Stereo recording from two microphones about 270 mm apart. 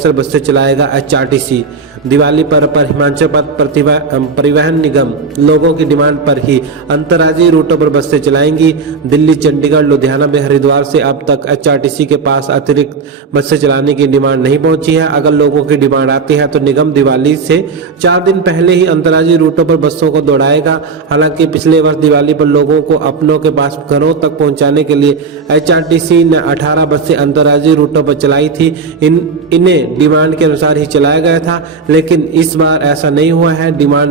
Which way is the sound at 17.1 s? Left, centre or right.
Right.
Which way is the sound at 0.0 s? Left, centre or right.
Right.